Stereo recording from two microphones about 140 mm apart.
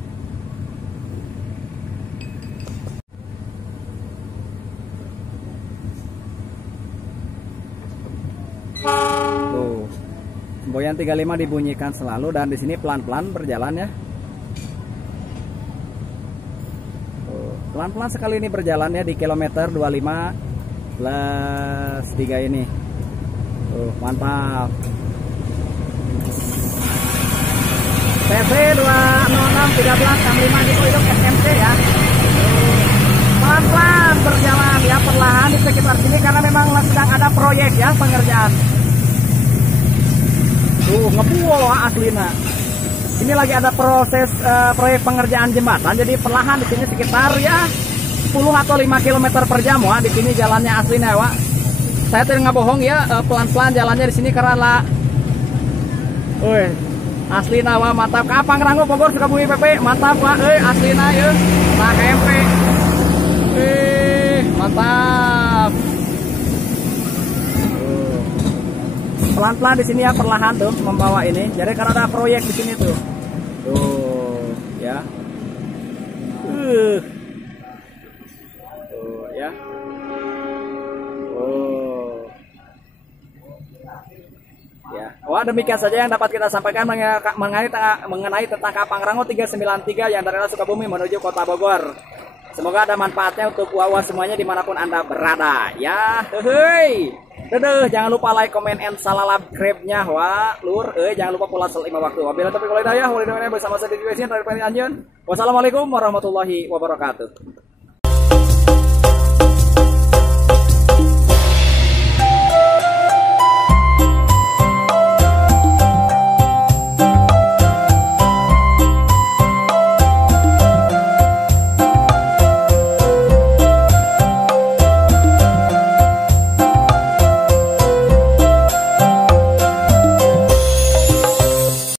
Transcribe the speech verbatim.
Tuh, semboyan tiga puluh lima dibunyikan selalu dan di sini pelan-pelan berjalan ya. Pelan-pelan sekali ini berjalan ya di kilometer dua puluh lima plus tiga ini. Tuh, mantap. T C dua nol enam tiga belas enam lima gitu itu S M C ya. Pelan-pelan berjalan ya, perlahan di sekitar sini karena memang sedang ada proyek ya pengerjaan. Tuh, ngebuo aslina. Ini lagi ada proses uh, proyek pengerjaan jembatan, jadi perlahan di sini sekitar ya sepuluh atau lima kilometer per jam wah di sini jalannya aslinya wah. Saya tidak bohong ya, pelan-pelan uh, jalannya di sini karena lah. Woi, aslina wah mantap. Kapang Ranggo Bogor Sukabumi P P mantap wah, eh aslina ya. Nah M P. Eh, mantap. Pelan-pelan di sini ya, perlahan tuh membawa ini. Jadi karena ada proyek di sini tuh. Tuh, ya. Uh. Tuh, ya. Oh. Ya. Wah, demikian saja yang dapat kita sampaikan mengenai mengenai tentang Kapang Ranggo tiga sembilan tiga yang dari Sukabumi menuju Kota Bogor. Semoga ada manfaatnya untuk wawa semuanya dimanapun Anda berada. Ya, hei. Dadah, jangan lupa like, comment, and subscribe-nya, wah, lur, eh, jangan lupa pula selima waktu. Wabillahi taufiq wal hidayah, walidayah bersama saya di sini dari Pengen Anjun. Wassalamualaikum warahmatullahi wabarakatuh.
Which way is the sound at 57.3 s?
5° right (ahead or behind).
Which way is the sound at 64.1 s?
5° right (ahead or behind).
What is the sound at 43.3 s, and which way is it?
Speech, 15° right (ahead or behind).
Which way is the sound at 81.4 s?
15° right (ahead or behind).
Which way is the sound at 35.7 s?
25° right (ahead or behind).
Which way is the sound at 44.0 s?
15° right (ahead or behind).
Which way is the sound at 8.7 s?
15° left (ahead or behind).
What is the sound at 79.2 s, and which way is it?
Music, 15° right (ahead or behind).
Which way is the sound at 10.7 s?
15° right (ahead or behind).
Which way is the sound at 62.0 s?
Centre (ahead or behind).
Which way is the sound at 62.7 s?
20° right (ahead or behind).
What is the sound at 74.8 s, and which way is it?
Speech, 15° right (ahead or behind).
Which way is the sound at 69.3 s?
20° right (ahead or behind).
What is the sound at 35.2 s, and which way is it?
Speech, 15° right (ahead or behind).